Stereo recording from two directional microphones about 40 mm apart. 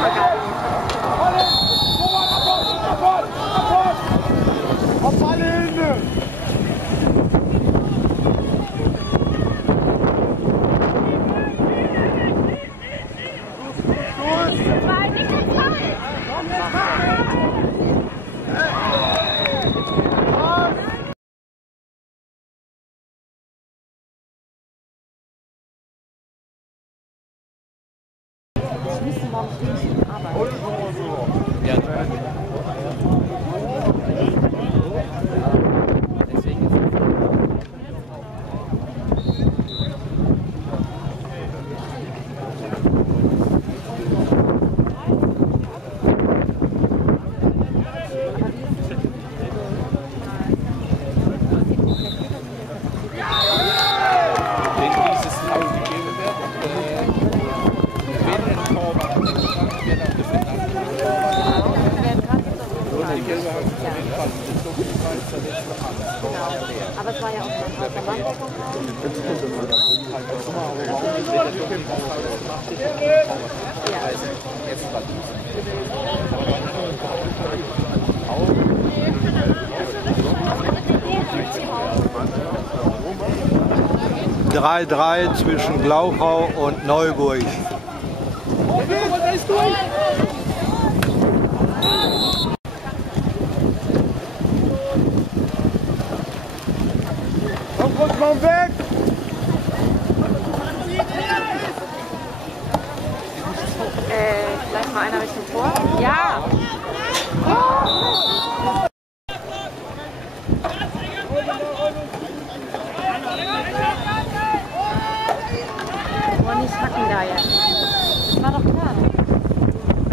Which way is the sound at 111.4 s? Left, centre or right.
Centre.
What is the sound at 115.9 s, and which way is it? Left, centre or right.
Run, centre.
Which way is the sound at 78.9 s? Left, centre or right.
Left.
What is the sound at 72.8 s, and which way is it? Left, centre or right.
Speech, left.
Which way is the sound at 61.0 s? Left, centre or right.
Centre.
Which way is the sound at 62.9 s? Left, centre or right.
Centre.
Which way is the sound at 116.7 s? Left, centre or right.
Centre.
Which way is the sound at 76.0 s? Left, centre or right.
Left.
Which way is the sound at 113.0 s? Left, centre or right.
Centre.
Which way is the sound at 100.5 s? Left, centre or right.
Centre.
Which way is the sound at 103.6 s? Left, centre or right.
Centre.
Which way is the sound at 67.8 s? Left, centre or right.
Left.